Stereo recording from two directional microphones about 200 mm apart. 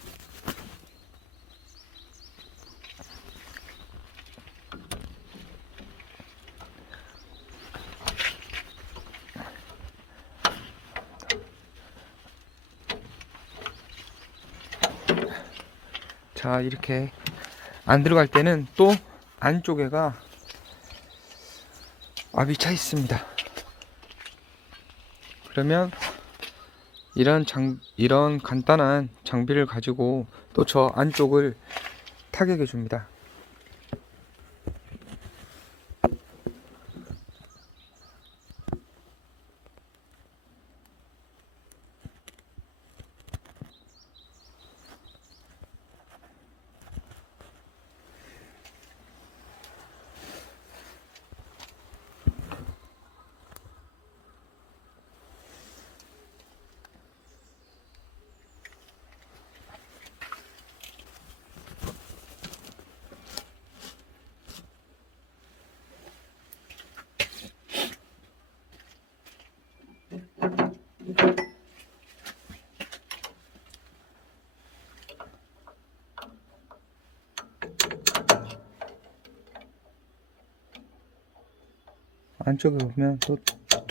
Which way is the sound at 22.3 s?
Centre (ahead or behind).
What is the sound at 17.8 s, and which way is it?
A man's voice, 5° left (ahead or behind).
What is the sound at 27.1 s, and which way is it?
Speech, 5° right (ahead or behind).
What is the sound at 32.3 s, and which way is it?
Speech, 10° left (ahead or behind).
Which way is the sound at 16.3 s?
15° right (ahead or behind).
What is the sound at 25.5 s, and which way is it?
Speech, 10° right (ahead or behind).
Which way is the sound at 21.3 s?
20° left (ahead or behind).